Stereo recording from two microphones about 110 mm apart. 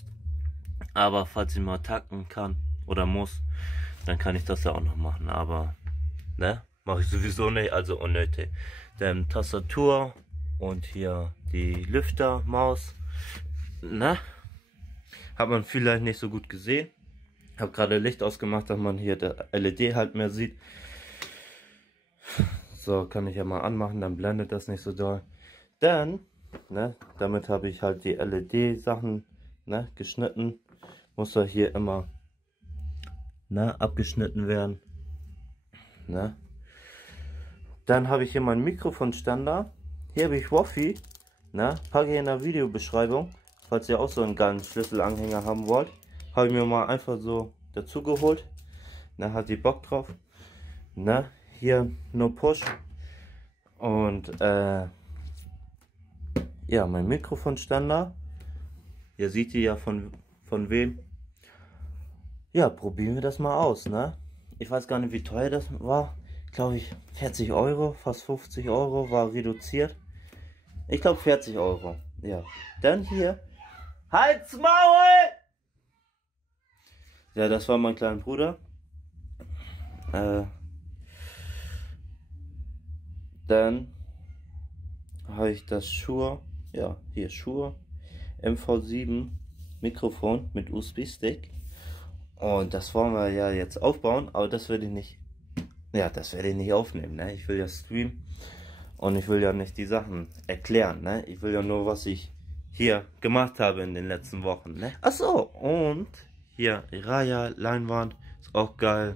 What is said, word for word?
Aber falls ich mal tacken kann oder muss, dann kann ich das ja auch noch machen. Aber, ne, mache ich sowieso nicht, also unnötig. Dann Tastatur und hier die Lüfter, Maus, ne, hat man vielleicht nicht so gut gesehen. Habe gerade Licht ausgemacht, dass man hier der L E D halt mehr sieht. So, kann ich ja mal anmachen, dann blendet das nicht so doll. Dann, ne, damit habe ich halt die L E D-Sachen, ne, geschnitten. Muss doch hier immer, ne, abgeschnitten werden. Ne. Dann habe ich hier mein Mikrofonständer. Hier habe ich Woffi, ne, packe ich in der Videobeschreibung, falls ihr auch so einen geilen Schlüsselanhänger haben wollt. Habe ich mir mal einfach so dazu geholt. Ne, hat die Bock drauf. Ne, hier No Push. Und äh, ja, mein Mikrofonständer. Ihr seht ihr ja von, von wem. Ja, probieren wir das mal aus, ne? Ich weiß gar nicht, wie teuer das war. Glaube ich vierzig Euro, fast fünfzig Euro, war reduziert. Ich glaube vierzig Euro. Ja. Dann hier. Halt's Maul! Ja, das war mein kleiner Bruder. Äh, dann habe ich das Shure, ja, hier Shure M V sieben Mikrofon mit U S B-Stick. Und das wollen wir ja jetzt aufbauen, aber das werde ich nicht, ja, das werde ich nicht aufnehmen, ne? Ich will ja streamen und ich will ja nicht die Sachen erklären, ne? Ich will ja nur, was ich hier gemacht habe in den letzten Wochen, ne? Ach so, und hier Raya Leinwand ist auch geil.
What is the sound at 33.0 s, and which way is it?
Speech, 15° left (ahead or behind).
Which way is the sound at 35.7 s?
40° left (ahead or behind).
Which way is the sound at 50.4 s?
35° left (ahead or behind).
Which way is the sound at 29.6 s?
30° left (ahead or behind).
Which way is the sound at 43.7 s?
30° left (ahead or behind).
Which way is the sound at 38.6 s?
25° left (ahead or behind).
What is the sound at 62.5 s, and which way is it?
Speech, 30° left (ahead or behind).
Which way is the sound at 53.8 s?
20° left (ahead or behind).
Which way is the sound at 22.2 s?
20° left (ahead or behind).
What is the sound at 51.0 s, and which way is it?
Speech, 20° left (ahead or behind).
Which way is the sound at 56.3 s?
25° left (ahead or behind).